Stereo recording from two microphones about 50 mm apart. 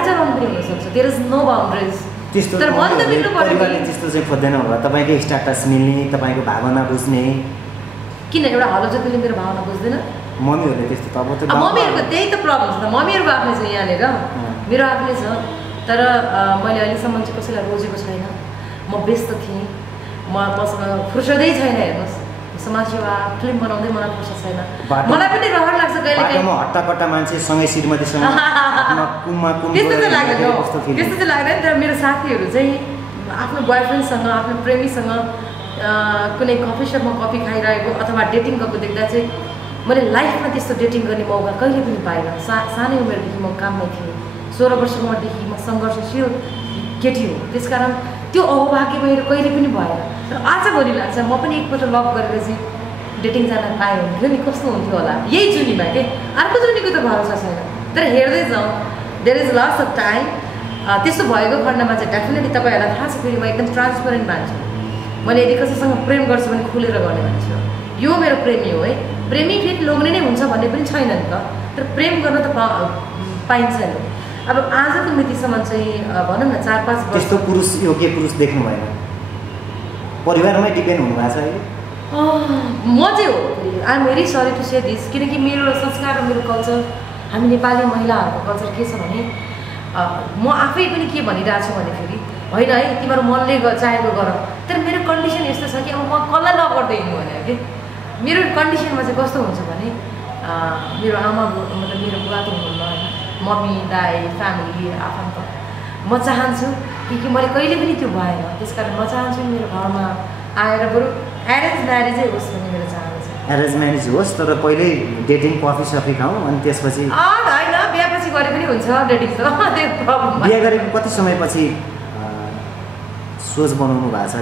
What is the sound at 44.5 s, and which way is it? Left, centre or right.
A woman's voice, centre.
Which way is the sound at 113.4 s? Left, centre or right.
Left.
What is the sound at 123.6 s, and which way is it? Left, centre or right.
A man's voice, left.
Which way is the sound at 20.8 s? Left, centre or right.
Centre.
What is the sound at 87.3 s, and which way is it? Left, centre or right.
A woman's voice, centre.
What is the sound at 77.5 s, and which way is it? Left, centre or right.
A man's voice, left.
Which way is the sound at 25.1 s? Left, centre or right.
Centre.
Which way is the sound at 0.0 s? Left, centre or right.
Centre.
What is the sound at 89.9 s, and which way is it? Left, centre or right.
A woman's voice, centre.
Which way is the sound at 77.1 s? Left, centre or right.
Left.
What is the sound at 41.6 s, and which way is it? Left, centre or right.
A woman's voice, centre.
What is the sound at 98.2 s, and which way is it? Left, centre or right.
A woman's voice, centre.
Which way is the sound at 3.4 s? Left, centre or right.
Left.